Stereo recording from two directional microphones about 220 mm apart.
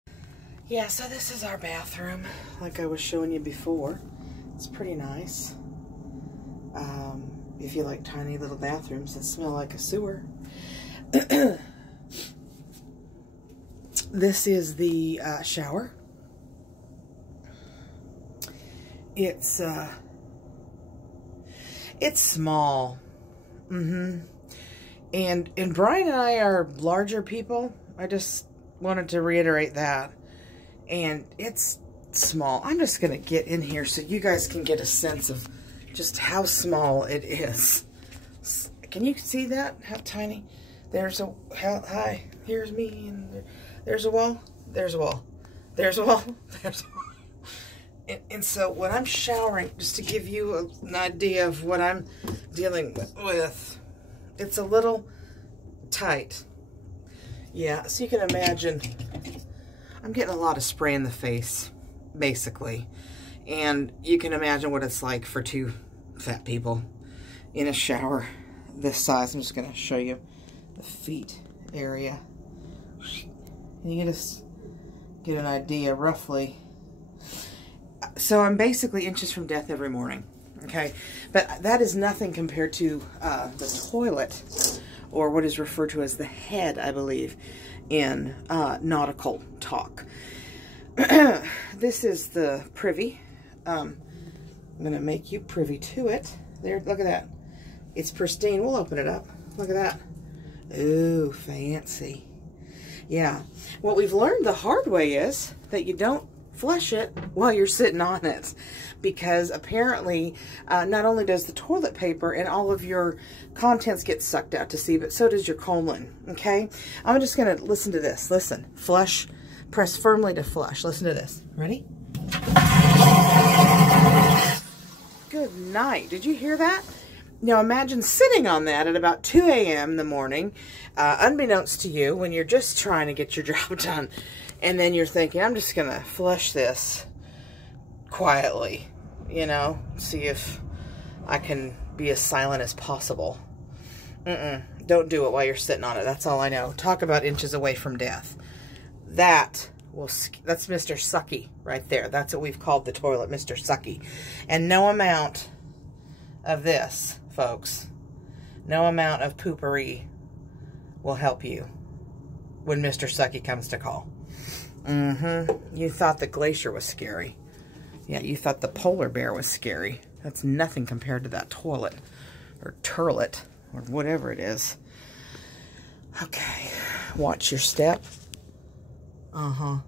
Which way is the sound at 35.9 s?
10° left (ahead or behind).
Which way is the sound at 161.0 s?
10° left (ahead or behind).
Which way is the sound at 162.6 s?
10° left (ahead or behind).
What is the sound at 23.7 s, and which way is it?
A woman's voice, 10° left (ahead or behind).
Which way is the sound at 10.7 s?
20° left (ahead or behind).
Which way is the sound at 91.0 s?
5° left (ahead or behind).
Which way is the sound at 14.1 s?
15° left (ahead or behind).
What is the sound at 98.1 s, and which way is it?
Speech, 35° left (ahead or behind).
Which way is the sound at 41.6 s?
Centre (ahead or behind).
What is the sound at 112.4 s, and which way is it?
Speech, 10° left (ahead or behind).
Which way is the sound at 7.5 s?
15° left (ahead or behind).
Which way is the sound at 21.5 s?
15° left (ahead or behind).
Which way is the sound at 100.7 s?
35° left (ahead or behind).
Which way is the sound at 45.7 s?
5° left (ahead or behind).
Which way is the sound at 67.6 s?
Centre (ahead or behind).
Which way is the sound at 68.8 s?
15° left (ahead or behind).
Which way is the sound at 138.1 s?
5° left (ahead or behind).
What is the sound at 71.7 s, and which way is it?
Speech, 35° left (ahead or behind).